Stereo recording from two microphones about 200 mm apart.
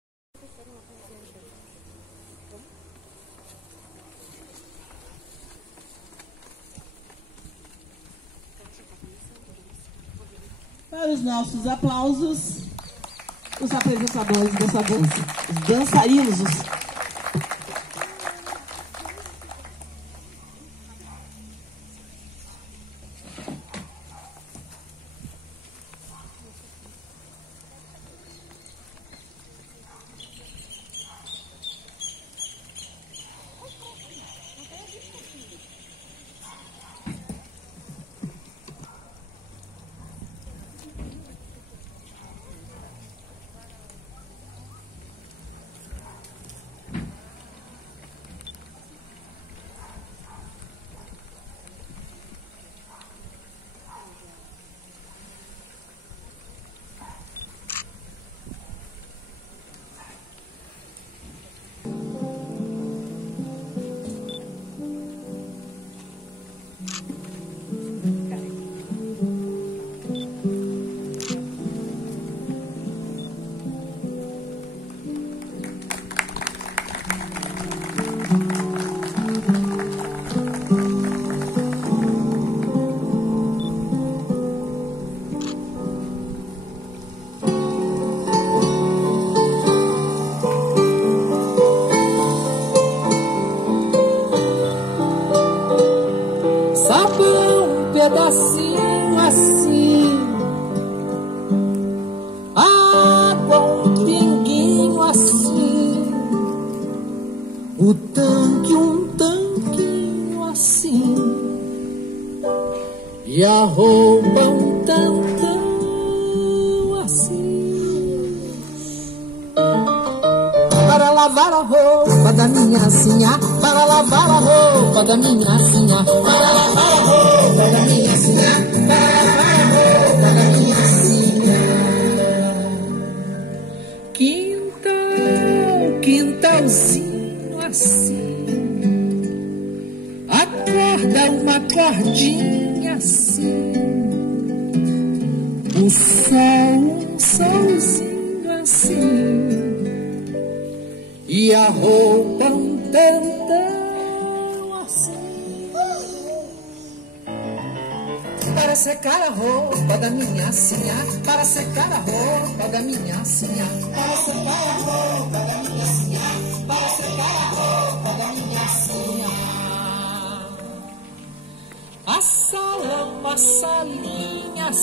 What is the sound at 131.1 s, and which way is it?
Music, 55° right (ahead or behind).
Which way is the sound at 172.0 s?
30° right (ahead or behind).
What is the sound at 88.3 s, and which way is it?
Music, 20° right (ahead or behind).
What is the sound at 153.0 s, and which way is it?
Music, 50° right (ahead or behind).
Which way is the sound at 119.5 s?
25° right (ahead or behind).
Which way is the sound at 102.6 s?
30° right (ahead or behind).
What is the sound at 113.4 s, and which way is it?
Music, 45° right (ahead or behind).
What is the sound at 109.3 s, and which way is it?
Music, 20° right (ahead or behind).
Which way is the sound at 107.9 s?
20° right (ahead or behind).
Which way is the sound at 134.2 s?
60° right (ahead or behind).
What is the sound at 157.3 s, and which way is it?
Music, 40° right (ahead or behind).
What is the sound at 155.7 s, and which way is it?
Music, 35° right (ahead or behind).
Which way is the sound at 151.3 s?
60° right (ahead or behind).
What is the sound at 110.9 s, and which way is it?
Music, 35° right (ahead or behind).